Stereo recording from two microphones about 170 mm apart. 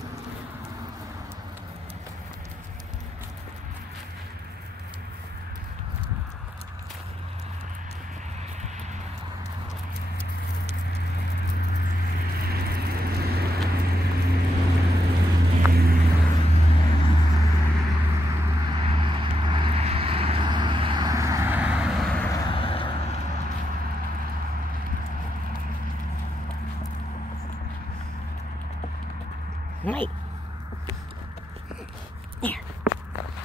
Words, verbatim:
Right. There.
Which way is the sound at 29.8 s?
10° left (ahead or behind).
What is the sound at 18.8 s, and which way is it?
Vehicle, 30° right (ahead or behind).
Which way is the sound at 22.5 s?
30° left (ahead or behind).